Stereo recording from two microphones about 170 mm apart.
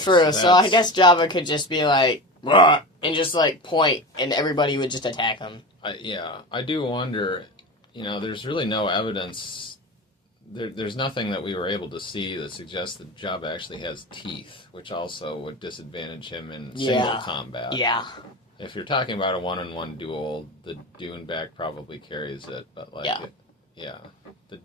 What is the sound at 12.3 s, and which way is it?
Speech, 30° left (ahead or behind).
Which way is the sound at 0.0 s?
25° left (ahead or behind).